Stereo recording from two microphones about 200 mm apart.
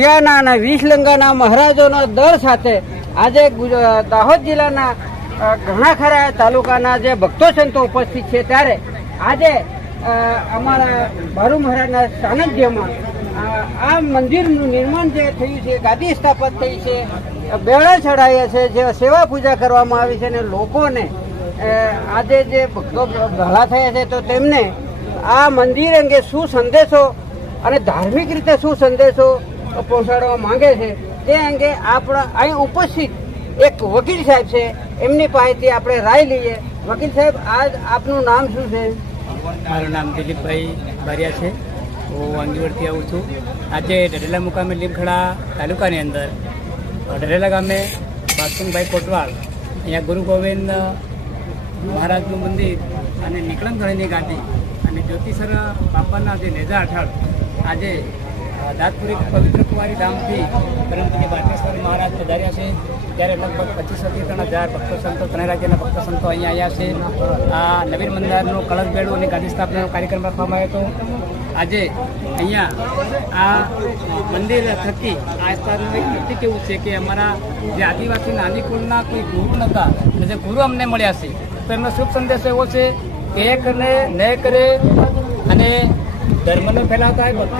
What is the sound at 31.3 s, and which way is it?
Speech, 15° left (ahead or behind).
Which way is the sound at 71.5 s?
50° right (ahead or behind).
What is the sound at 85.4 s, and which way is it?
Boat, 20° left (ahead or behind).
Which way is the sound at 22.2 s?
10° left (ahead or behind).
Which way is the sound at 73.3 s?
55° right (ahead or behind).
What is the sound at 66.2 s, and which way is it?
Speech, 20° left (ahead or behind).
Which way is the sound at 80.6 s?
Centre (ahead or behind).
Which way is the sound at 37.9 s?
15° left (ahead or behind).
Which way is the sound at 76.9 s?
60° right (ahead or behind).